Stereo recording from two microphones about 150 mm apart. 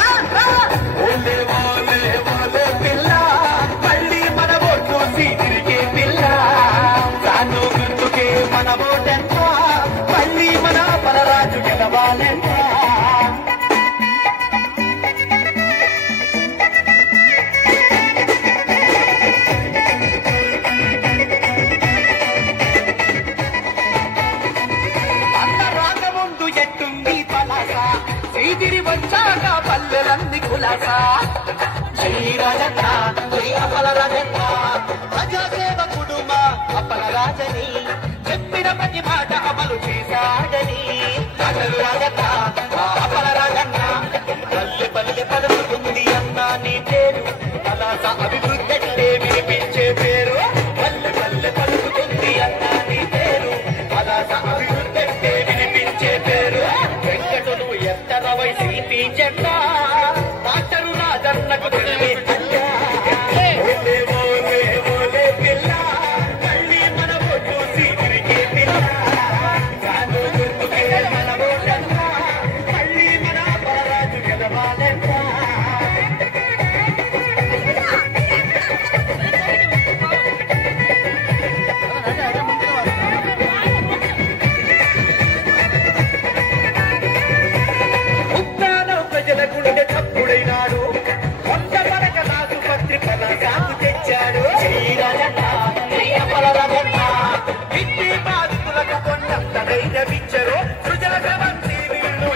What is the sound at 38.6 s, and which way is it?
Music, centre (ahead or behind).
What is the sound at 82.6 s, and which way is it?
Music, 25° left (ahead or behind).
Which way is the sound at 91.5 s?
20° left (ahead or behind).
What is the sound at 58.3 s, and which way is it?
Music, 10° left (ahead or behind).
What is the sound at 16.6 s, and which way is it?
Music, 20° left (ahead or behind).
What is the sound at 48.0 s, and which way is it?
Music, 10° left (ahead or behind).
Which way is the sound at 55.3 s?
10° left (ahead or behind).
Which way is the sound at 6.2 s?
10° left (ahead or behind).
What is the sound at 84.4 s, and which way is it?
Bagpipes, 25° left (ahead or behind).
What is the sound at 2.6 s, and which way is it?
Music, 15° left (ahead or behind).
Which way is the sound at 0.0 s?
15° left (ahead or behind).